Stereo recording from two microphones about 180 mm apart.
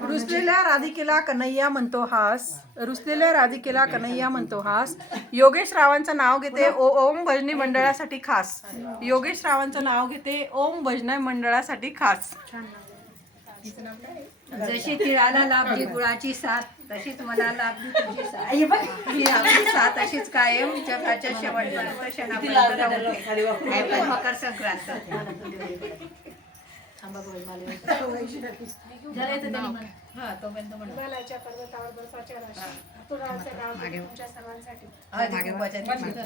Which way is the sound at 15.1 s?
25° right (ahead or behind).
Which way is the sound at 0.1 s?
15° right (ahead or behind).